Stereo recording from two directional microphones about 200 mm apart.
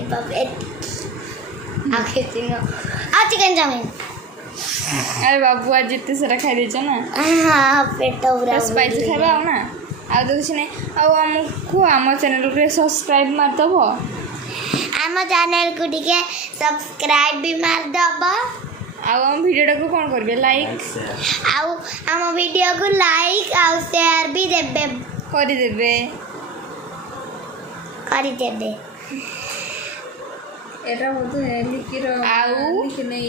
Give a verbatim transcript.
Chicken chowmein. अरे बाबू आज जिते सारा खाई देछ ना। हां पेट पूरा स्पाइसी खाबा ना आ तो किछ नै आ हमको हम चैनल को सब्सक्राइब मार दबो। हम चैनल को टिके सब्सक्राइब भी मार दबो। आउ हम वीडियो को कोन करबे लाइक आउ हम वीडियो को लाइक आउ शेयर भी देबे करि देबे करि देबे एटा होतो है लिखिरो आउ कि नै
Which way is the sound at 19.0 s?
40° right (ahead or behind).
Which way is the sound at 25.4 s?
40° right (ahead or behind).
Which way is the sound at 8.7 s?
40° right (ahead or behind).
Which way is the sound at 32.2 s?
45° right (ahead or behind).